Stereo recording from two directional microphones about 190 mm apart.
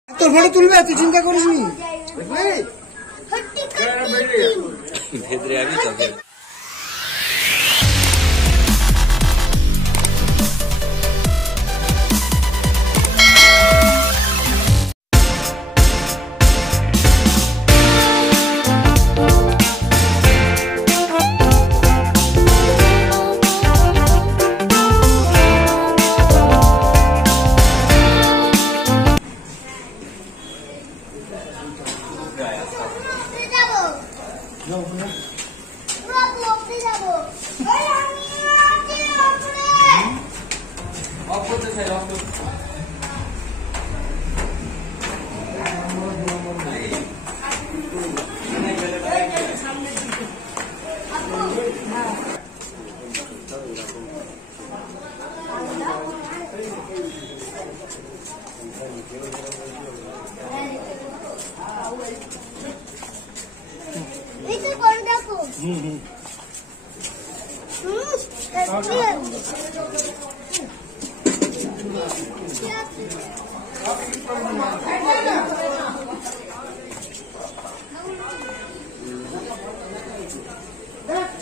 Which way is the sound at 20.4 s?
Centre (ahead or behind).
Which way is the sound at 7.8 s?
Centre (ahead or behind).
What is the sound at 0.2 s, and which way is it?
Speech, 60° right (ahead or behind).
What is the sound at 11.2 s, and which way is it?
Music, centre (ahead or behind).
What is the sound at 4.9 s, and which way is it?
Speech, 30° right (ahead or behind).